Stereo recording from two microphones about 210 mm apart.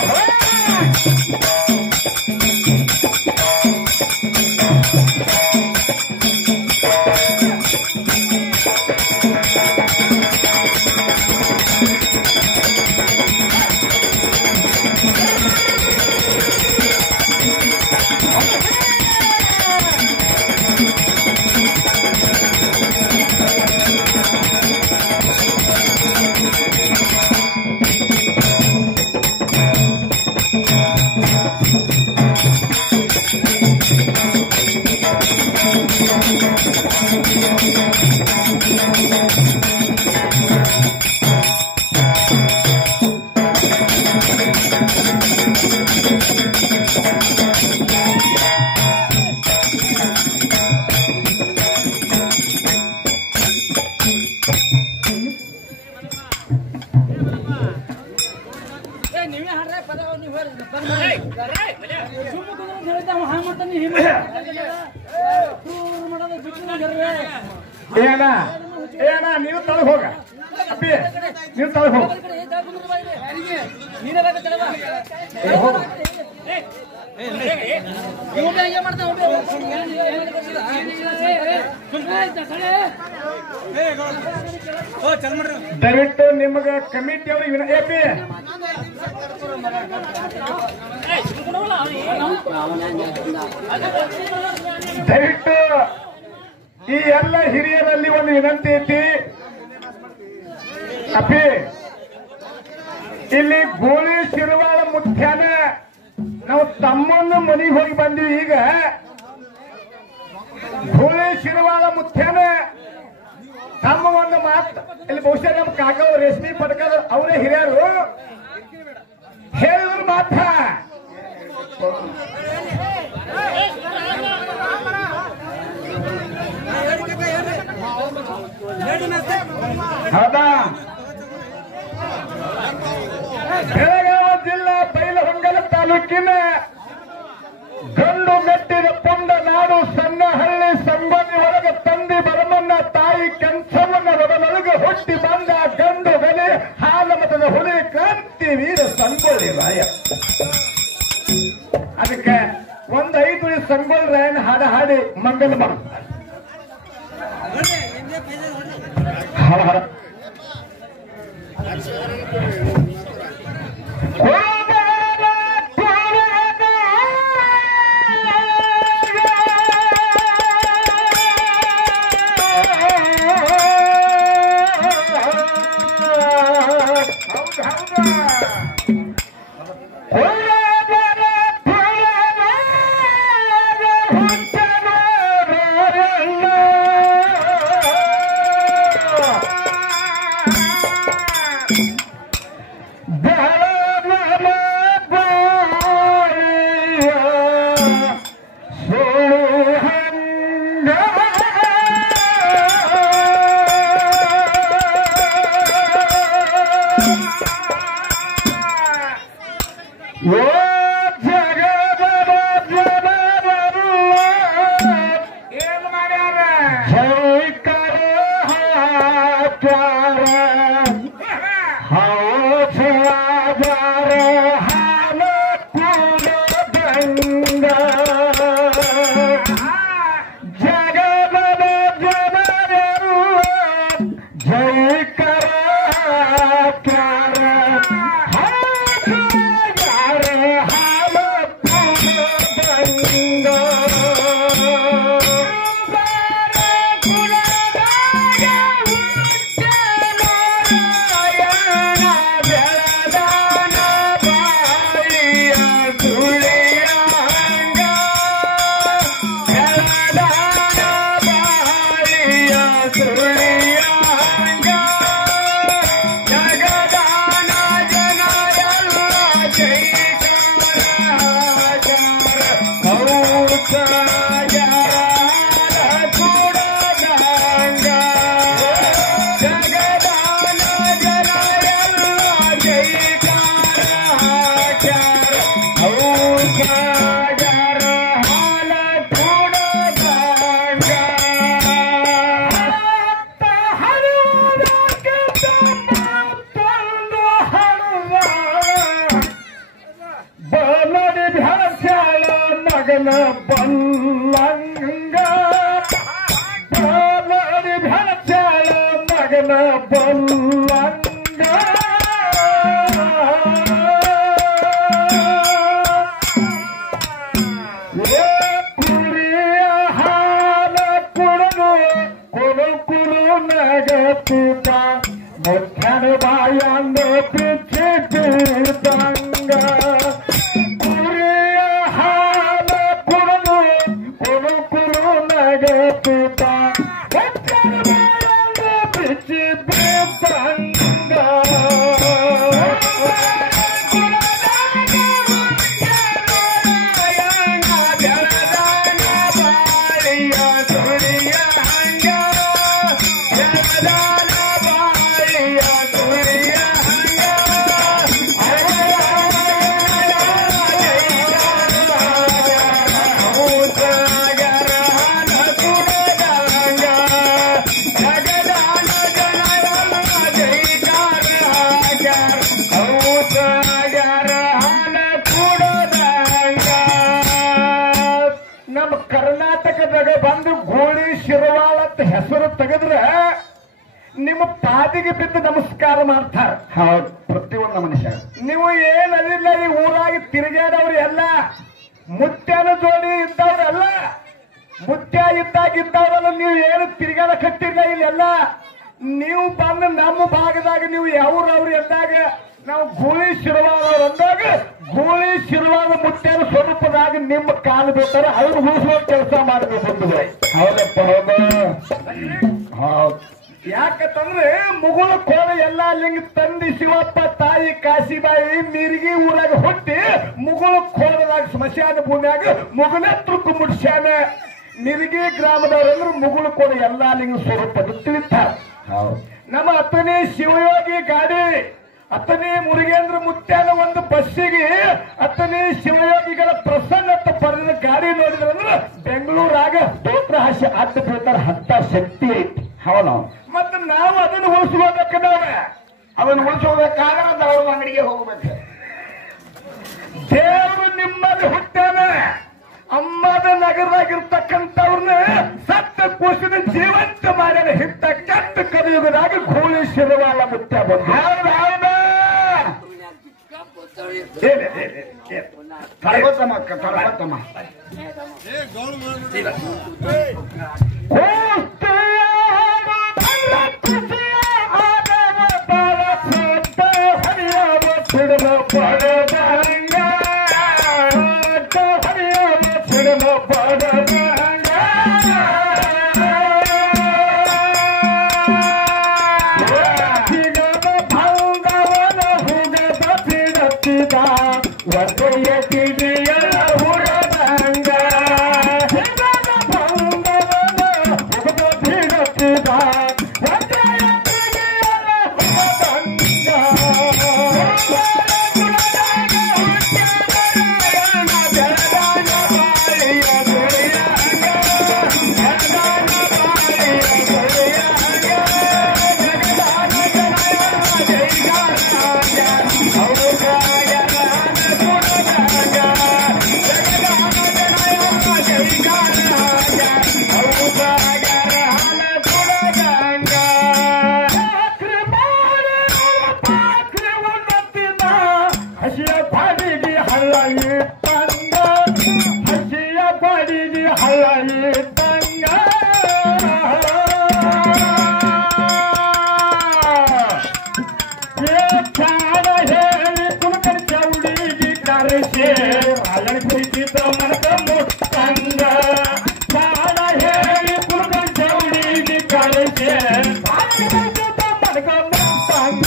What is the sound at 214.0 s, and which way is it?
Music, 45° left (ahead or behind).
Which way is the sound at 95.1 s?
50° left (ahead or behind).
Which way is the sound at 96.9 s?
45° left (ahead or behind).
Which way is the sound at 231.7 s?
50° left (ahead or behind).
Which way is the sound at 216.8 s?
50° left (ahead or behind).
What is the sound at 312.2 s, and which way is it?
Music, 10° right (ahead or behind).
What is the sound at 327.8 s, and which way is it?
Music, 50° left (ahead or behind).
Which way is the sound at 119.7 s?
50° left (ahead or behind).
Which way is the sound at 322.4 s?
45° left (ahead or behind).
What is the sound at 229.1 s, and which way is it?
Music, 50° left (ahead or behind).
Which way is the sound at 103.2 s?
50° left (ahead or behind).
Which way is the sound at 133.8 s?
50° left (ahead or behind).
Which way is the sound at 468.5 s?
40° left (ahead or behind).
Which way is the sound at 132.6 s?
20° right (ahead or behind).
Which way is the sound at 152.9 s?
50° left (ahead or behind).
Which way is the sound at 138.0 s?
50° left (ahead or behind).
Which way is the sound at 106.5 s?
50° left (ahead or behind).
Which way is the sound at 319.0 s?
50° left (ahead or behind).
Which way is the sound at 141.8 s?
50° left (ahead or behind).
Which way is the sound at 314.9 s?
10° left (ahead or behind).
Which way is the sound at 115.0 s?
50° left (ahead or behind).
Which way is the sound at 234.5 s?
50° left (ahead or behind).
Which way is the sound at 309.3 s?
45° left (ahead or behind).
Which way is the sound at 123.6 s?
25° right (ahead or behind).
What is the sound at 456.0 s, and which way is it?
Speech, 50° left (ahead or behind).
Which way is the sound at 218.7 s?
50° left (ahead or behind).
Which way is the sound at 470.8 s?
10° right (ahead or behind).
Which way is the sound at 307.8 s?
45° left (ahead or behind).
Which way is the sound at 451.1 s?
45° left (ahead or behind).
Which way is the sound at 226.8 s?
45° left (ahead or behind).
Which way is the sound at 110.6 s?
55° left (ahead or behind).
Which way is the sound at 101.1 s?
50° left (ahead or behind).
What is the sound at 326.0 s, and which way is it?
Music, 45° left (ahead or behind).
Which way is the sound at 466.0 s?
50° left (ahead or behind).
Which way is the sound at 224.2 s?
50° left (ahead or behind).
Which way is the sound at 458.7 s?
50° left (ahead or behind).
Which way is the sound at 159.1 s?
50° left (ahead or behind).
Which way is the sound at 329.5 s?
15° left (ahead or behind).